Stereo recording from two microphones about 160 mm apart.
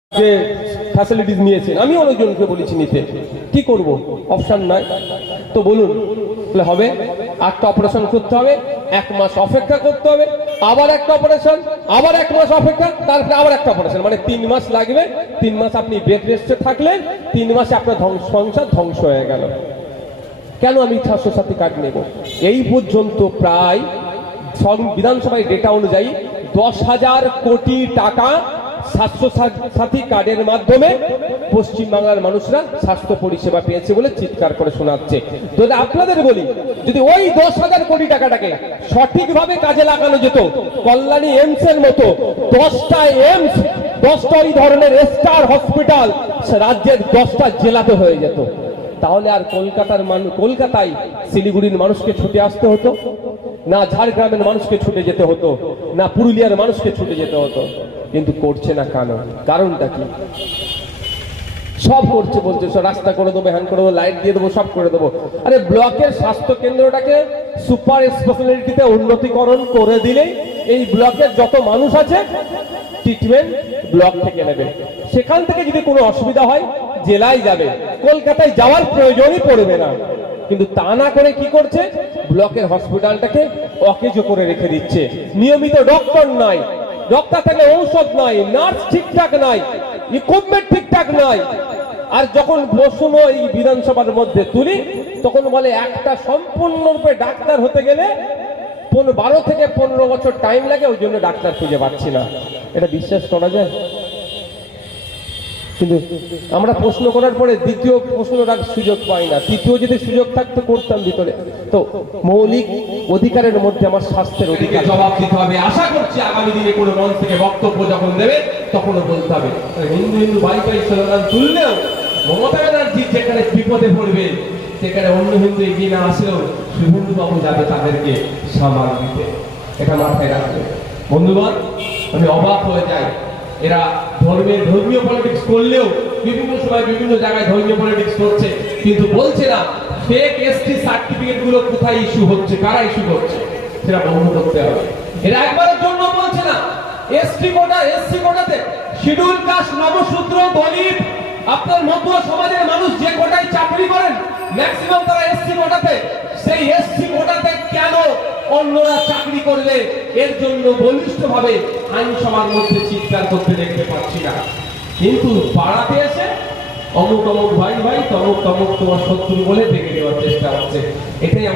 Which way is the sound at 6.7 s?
30° left (ahead or behind).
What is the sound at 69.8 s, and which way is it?
A man's voice, 30° left (ahead or behind).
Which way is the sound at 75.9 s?
55° left (ahead or behind).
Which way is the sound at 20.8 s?
40° left (ahead or behind).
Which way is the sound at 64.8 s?
40° left (ahead or behind).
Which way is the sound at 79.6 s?
25° left (ahead or behind).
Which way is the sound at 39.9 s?
35° left (ahead or behind).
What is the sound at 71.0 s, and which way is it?
A man's voice, 50° left (ahead or behind).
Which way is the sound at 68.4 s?
35° left (ahead or behind).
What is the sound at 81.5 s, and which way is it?
A man's voice, 40° left (ahead or behind).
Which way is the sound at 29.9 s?
25° left (ahead or behind).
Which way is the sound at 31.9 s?
25° left (ahead or behind).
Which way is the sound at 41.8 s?
60° left (ahead or behind).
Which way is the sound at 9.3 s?
50° left (ahead or behind).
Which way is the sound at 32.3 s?
45° left (ahead or behind).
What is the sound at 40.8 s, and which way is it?
A man's voice, 50° left (ahead or behind).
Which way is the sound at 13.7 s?
45° left (ahead or behind).